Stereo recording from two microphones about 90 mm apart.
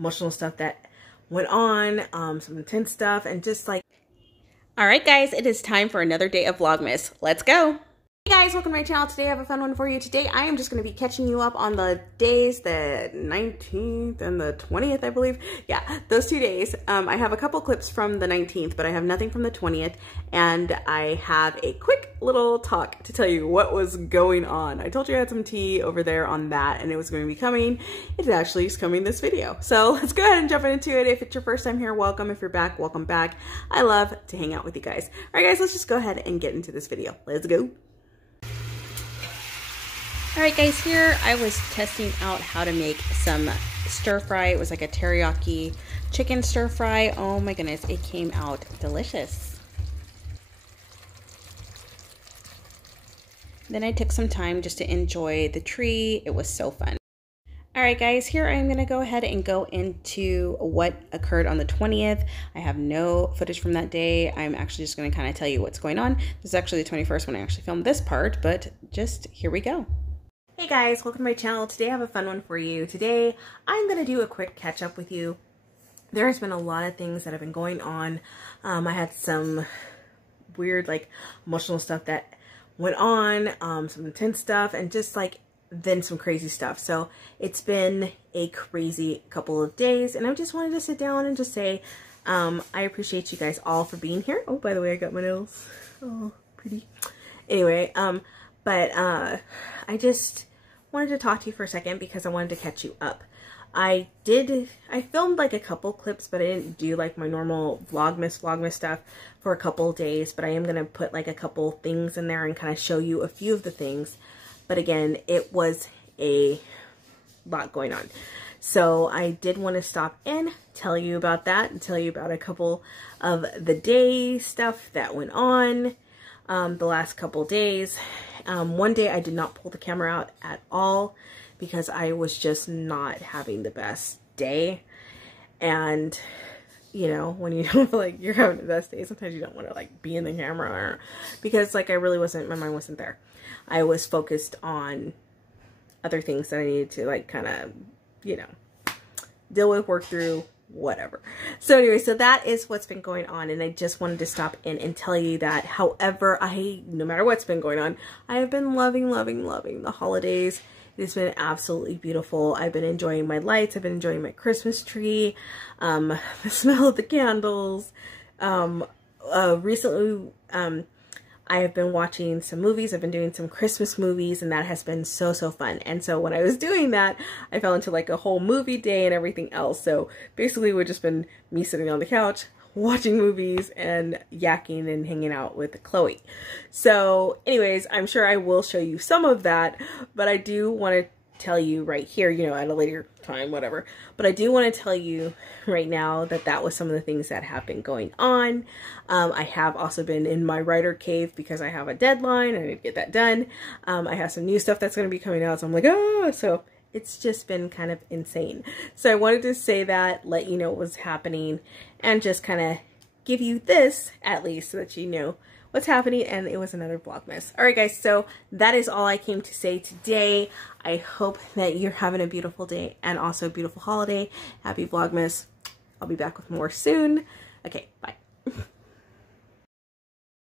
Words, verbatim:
emotional stuff that went on, um, some intense stuff, and just like... All right, guys, it is time for another day of Vlogmas. Let's go. Hey guys, welcome to my channel. Today I have a fun one for you. Today I am just going to be catching you up on the days, the nineteenth and the twentieth, I believe. Yeah, those two days. Um, I have a couple clips from the nineteenth, but I have nothing from the twentieth, and I have a quick little talk to tell you what was going on. I told you I had some tea over there on that, and it was going to be coming. It actually is coming this video. So let's go ahead and jump into it. If it's your first time here, welcome. If you're back, welcome back. I love to hang out with you guys. All right, guys, let's just go ahead and get into this video. Let's go. Alright guys, here I was testing out how to make some stir fry. It was like a teriyaki chicken stir fry. Oh my goodness, it came out delicious. Then I took some time just to enjoy the tree. It was so fun. Alright guys, here I'm going to go ahead and go into what occurred on the twentieth. I have no footage from that day. I'm actually just going to kind of tell you what's going on. This is actually the twenty-first when I actually filmed this part, but just here we go. Hey guys, welcome to my channel. Today I have a fun one for you. Today I'm going to do a quick catch up with you. There has been a lot of things that have been going on. Um, I had some weird like emotional stuff that went on, um, some intense stuff, and just like then some crazy stuff. So it's been a crazy couple of days, and I just wanted to sit down and just say um, I appreciate you guys all for being here. Oh, by the way, I got my nails. Oh, pretty. Anyway, um, but uh, I just wanted to talk to you for a second because I wanted to catch you up. I did, I filmed like a couple clips, but I didn't do like my normal Vlogmas, Vlogmas stuff for a couple of days, but I am going to put like a couple things in there and kind of show you a few of the things. But again, it was a lot going on. So I did want to stop and tell you about that and tell you about a couple of the day stuff that went on um, the last couple days. Um, one day I did not pull the camera out at all because I was just not having the best day. And, you know, when you don't feel like you're having the best day, sometimes you don't want to like be in the camera or, because like I really wasn't, my mind wasn't there. I was focused on other things that I needed to like kind of, you know, deal with, work through, whatever. So anyway, so that is what's been going on, and I just wanted to stop in and tell you that. However, I, no matter what's been going on, I have been loving, loving, loving the holidays. It has been absolutely beautiful. I've been enjoying my lights. I've been enjoying my Christmas tree, um, the smell of the candles. Um, uh, recently, um, I have been watching some movies. I've been doing some Christmas movies, and that has been so, so fun. And so when I was doing that, I fell into like a whole movie day and everything else. So basically we've just been me sitting on the couch, watching movies and yakking and hanging out with Chloe. So anyways, I'm sure I will show you some of that, but I do want to tell you right here, you know, at a later time, whatever. But I do want to tell you right now that that was some of the things that have been going on. Um, I have also been in my writer cave because I have a deadline. I need to get that done. Um, I have some new stuff that's going to be coming out. So I'm like, oh, so it's just been kind of insane. So I wanted to say that, let you know what was happening, and just kind of give you this at least so that you know what's happening. And it was another Vlogmas. All right, guys, so that is all I came to say today. I hope that you're having a beautiful day and also a beautiful holiday. Happy Vlogmas. I'll be back with more soon. Okay, bye.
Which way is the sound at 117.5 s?
20° left (ahead or behind).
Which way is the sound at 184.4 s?
20° left (ahead or behind).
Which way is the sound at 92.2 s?
15° left (ahead or behind).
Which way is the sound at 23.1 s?
25° left (ahead or behind).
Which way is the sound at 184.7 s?
30° left (ahead or behind).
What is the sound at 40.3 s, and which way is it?
Speech, centre (ahead or behind).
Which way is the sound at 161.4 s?
20° left (ahead or behind).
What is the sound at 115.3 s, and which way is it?
Speech, 25° left (ahead or behind).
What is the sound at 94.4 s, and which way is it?
A woman's voice, 20° left (ahead or behind).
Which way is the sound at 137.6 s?
30° left (ahead or behind).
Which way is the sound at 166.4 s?
35° left (ahead or behind).